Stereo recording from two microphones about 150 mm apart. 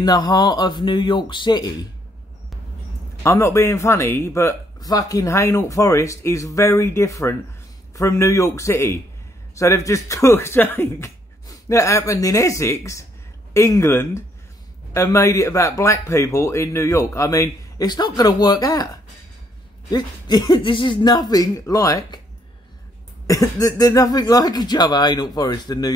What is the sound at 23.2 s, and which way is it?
Speech, 20° left (ahead or behind).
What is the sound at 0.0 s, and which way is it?
A man's voice, 25° left (ahead or behind).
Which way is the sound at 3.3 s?
20° left (ahead or behind).